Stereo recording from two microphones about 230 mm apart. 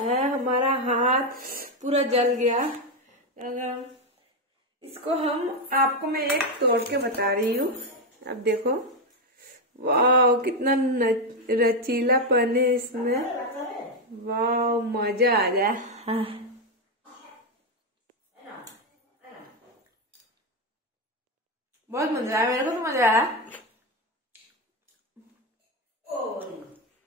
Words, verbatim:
है, हमारा हाथ पूरा जल गया। इसको हम आपको मैं एक तोड़ के बता रही हूँ। अब देखो, वाह कितना रचीलापन है इसमें, वाह मजा आ जाए। हाँ। बहुत मजा आया, मेरे को तो मजा आया।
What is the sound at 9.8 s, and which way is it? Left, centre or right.
Speech, right.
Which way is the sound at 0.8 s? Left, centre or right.
Right.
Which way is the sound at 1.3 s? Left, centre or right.
Right.